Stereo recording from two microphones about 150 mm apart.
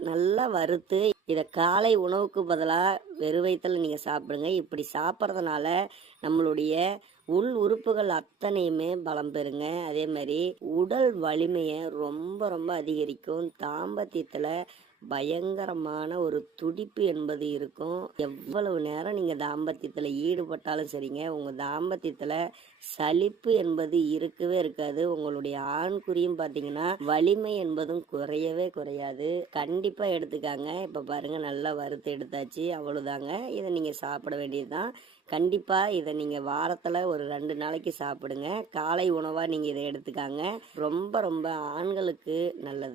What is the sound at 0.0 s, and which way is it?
Speech, 45° right (ahead or behind).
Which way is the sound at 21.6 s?
40° right (ahead or behind).